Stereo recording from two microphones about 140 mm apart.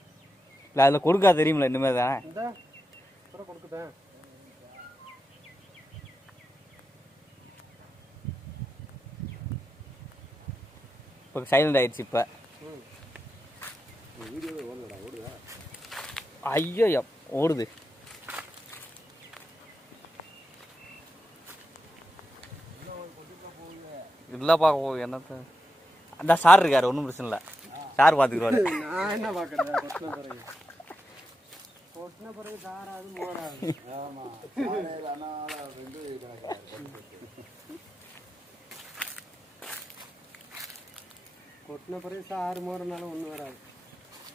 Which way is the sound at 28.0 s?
10° left (ahead or behind).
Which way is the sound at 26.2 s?
10° left (ahead or behind).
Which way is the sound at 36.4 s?
30° left (ahead or behind).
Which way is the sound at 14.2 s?
Centre (ahead or behind).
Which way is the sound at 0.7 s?
20° left (ahead or behind).